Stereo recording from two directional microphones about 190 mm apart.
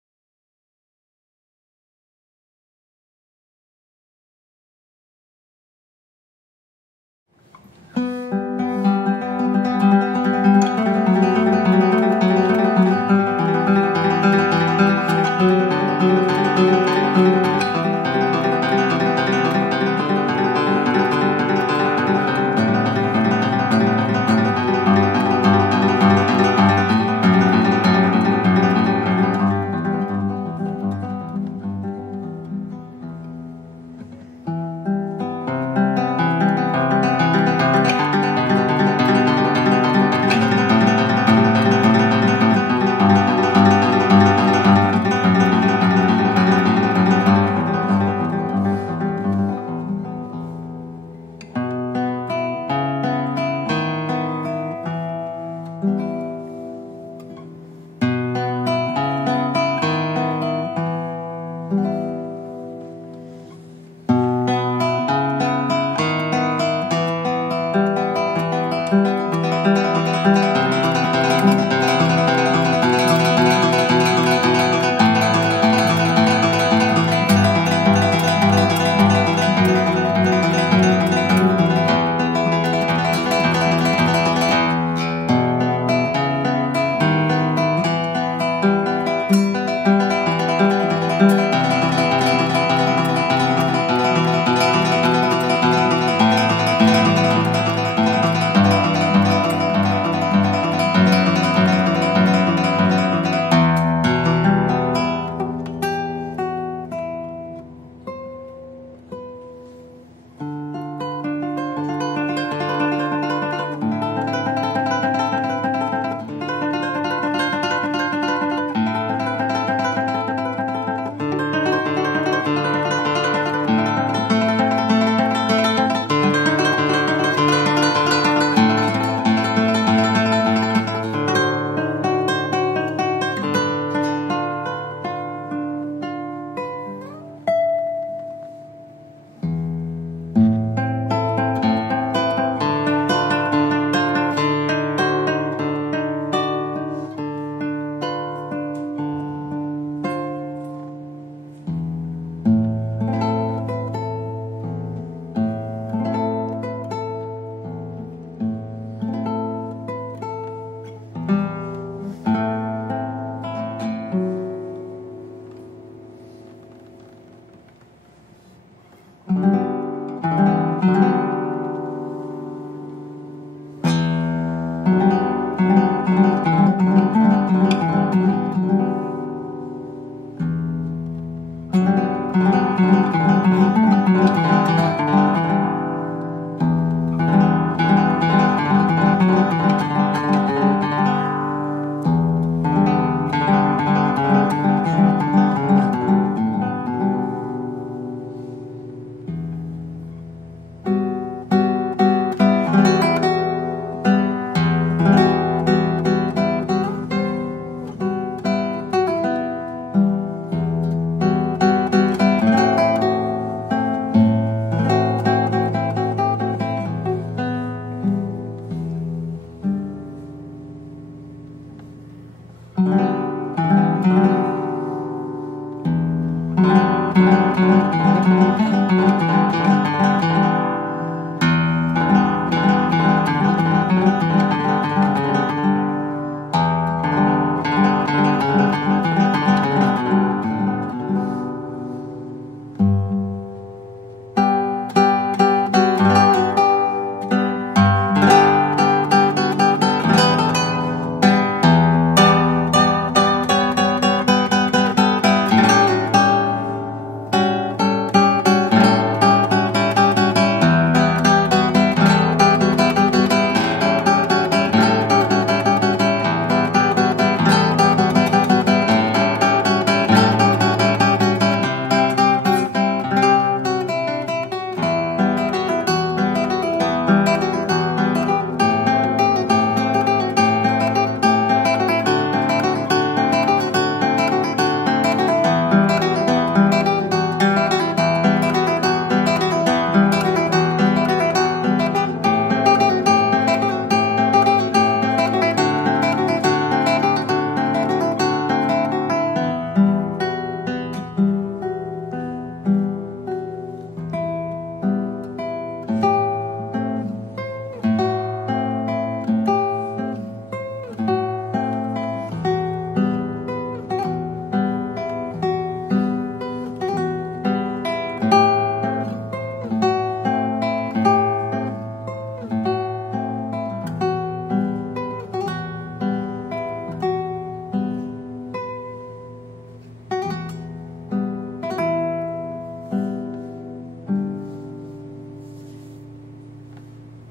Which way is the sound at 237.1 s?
10° left (ahead or behind).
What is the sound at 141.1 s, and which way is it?
Music, 10° left (ahead or behind).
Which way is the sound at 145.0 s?
10° right (ahead or behind).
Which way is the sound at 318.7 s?
10° left (ahead or behind).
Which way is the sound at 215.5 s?
10° left (ahead or behind).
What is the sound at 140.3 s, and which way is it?
Music, 25° left (ahead or behind).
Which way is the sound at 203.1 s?
15° left (ahead or behind).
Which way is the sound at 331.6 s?
10° left (ahead or behind).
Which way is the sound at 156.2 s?
20° left (ahead or behind).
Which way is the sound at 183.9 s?
10° left (ahead or behind).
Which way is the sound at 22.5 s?
10° left (ahead or behind).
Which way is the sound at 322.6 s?
10° left (ahead or behind).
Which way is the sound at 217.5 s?
20° left (ahead or behind).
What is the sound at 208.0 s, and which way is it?
Guitar, 15° left (ahead or behind).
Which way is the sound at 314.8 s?
10° left (ahead or behind).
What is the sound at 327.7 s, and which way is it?
Music, 30° left (ahead or behind).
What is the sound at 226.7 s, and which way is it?
Guitar, 10° left (ahead or behind).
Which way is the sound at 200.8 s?
15° left (ahead or behind).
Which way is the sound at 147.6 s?
10° left (ahead or behind).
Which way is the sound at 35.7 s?
10° left (ahead or behind).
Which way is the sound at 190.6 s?
10° left (ahead or behind).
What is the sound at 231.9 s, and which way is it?
Music, 10° left (ahead or behind).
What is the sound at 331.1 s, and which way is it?
Music, 20° left (ahead or behind).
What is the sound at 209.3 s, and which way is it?
Music, 25° left (ahead or behind).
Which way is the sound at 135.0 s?
10° left (ahead or behind).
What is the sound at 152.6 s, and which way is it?
Music, 10° left (ahead or behind).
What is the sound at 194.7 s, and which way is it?
Music, 10° left (ahead or behind).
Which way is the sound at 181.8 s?
10° left (ahead or behind).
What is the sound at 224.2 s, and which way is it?
Music, 10° left (ahead or behind).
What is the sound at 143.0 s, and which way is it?
Music, 10° left (ahead or behind).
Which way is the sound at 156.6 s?
10° left (ahead or behind).